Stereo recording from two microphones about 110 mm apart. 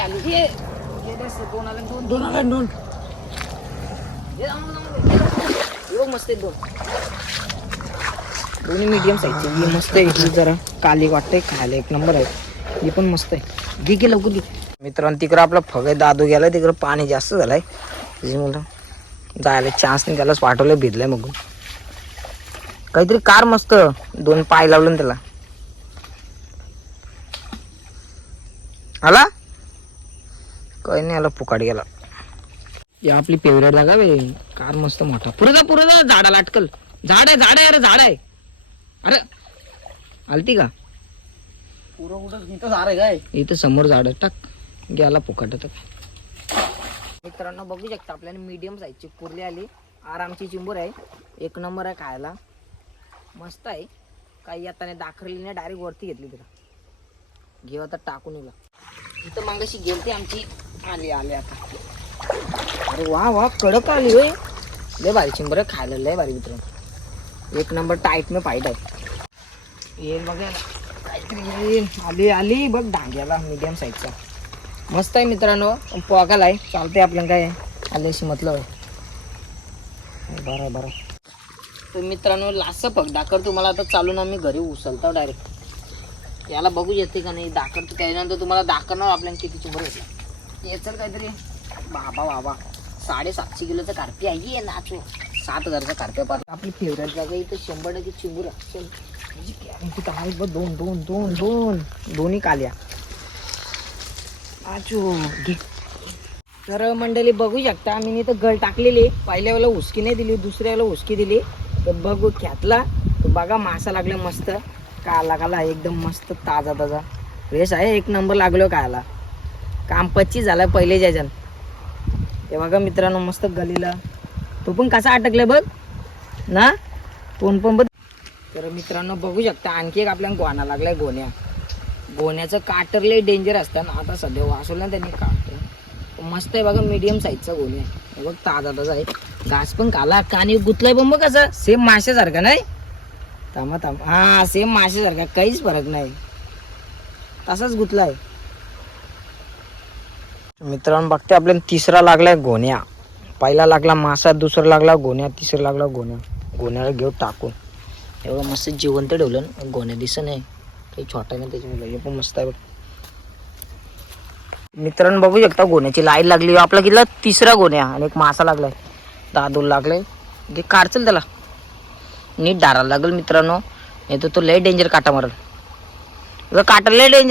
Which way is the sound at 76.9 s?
90° left.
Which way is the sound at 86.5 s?
50° left (ahead or behind).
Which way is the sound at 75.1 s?
60° left (ahead or behind).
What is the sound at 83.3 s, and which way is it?
Speech, 85° left.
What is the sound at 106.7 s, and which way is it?
Speech, 35° left (ahead or behind).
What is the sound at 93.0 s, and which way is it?
Speech, 40° left (ahead or behind).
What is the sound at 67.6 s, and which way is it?
Speech, 30° left (ahead or behind).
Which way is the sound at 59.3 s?
40° left (ahead or behind).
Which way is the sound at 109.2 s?
40° left (ahead or behind).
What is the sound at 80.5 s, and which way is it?
Speech, 85° left.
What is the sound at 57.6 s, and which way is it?
Speech, 35° left (ahead or behind).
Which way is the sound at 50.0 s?
10° left (ahead or behind).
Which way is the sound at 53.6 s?
20° left (ahead or behind).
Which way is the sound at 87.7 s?
50° left (ahead or behind).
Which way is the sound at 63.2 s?
45° left (ahead or behind).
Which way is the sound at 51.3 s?
35° left (ahead or behind).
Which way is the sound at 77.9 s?
45° left (ahead or behind).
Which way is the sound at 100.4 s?
60° left (ahead or behind).